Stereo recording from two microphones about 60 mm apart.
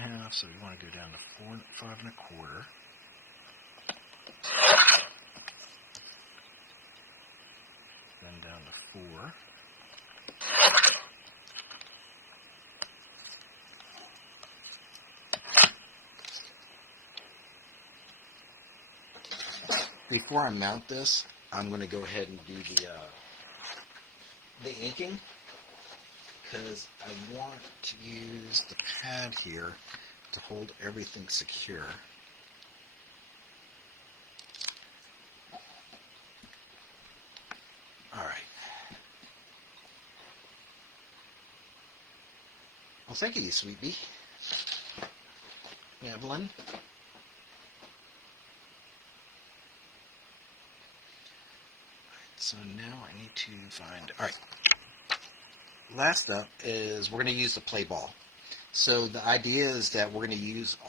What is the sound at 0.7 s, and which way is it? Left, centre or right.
Speech, right.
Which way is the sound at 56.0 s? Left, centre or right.
Right.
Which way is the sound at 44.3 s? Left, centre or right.
Right.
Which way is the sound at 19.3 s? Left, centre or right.
Right.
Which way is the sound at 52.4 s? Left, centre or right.
Centre.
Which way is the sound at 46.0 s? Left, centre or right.
Right.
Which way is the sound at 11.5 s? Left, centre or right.
Right.